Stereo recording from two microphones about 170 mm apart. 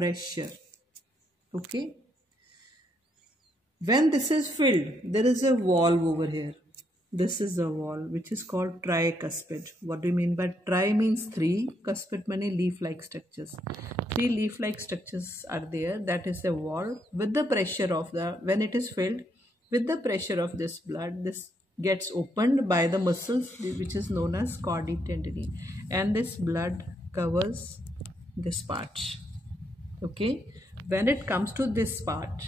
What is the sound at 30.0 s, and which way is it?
Speech, 35° right (ahead or behind).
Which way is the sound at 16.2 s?
15° right (ahead or behind).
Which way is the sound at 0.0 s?
25° right (ahead or behind).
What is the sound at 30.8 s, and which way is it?
Speech, 10° right (ahead or behind).